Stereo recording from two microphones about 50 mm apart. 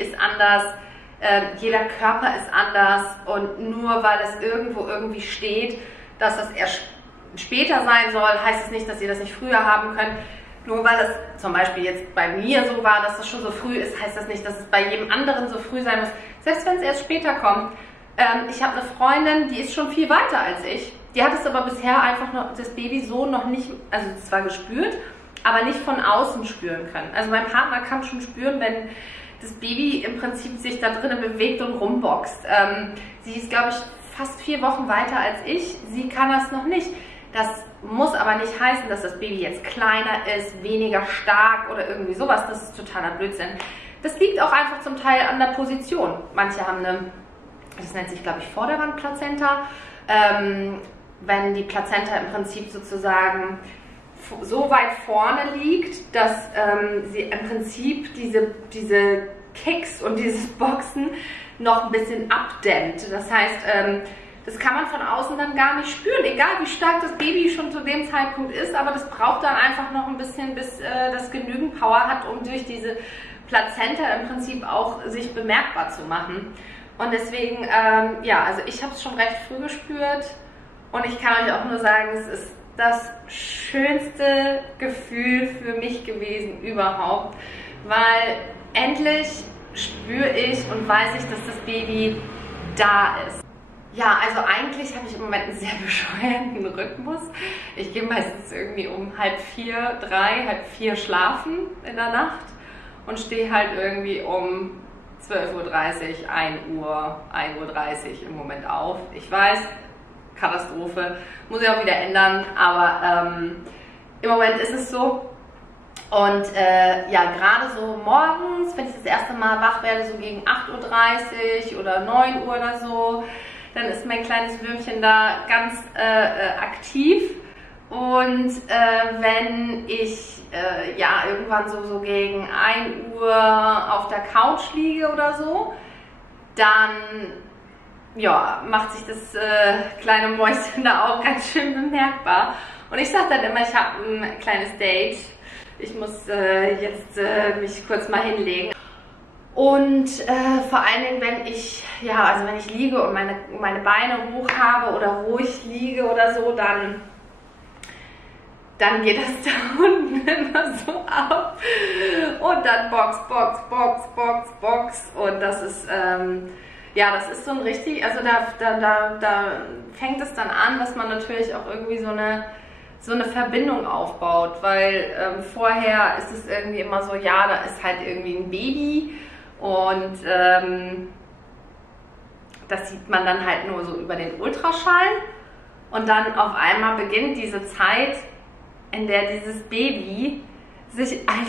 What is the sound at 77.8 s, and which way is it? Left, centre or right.
Female singing, centre.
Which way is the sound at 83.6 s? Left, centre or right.
Right.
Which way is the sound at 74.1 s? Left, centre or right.
Right.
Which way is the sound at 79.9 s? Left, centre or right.
Centre.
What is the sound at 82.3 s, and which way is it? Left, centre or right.
A woman's voice, centre.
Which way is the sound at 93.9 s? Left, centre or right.
Centre.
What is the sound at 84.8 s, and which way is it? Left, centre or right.
A woman's voice, centre.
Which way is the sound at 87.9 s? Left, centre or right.
Centre.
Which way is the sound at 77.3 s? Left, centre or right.
Right.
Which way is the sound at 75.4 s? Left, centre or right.
Centre.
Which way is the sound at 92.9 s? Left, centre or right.
Right.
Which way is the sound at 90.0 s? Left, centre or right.
Right.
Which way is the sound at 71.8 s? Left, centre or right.
Centre.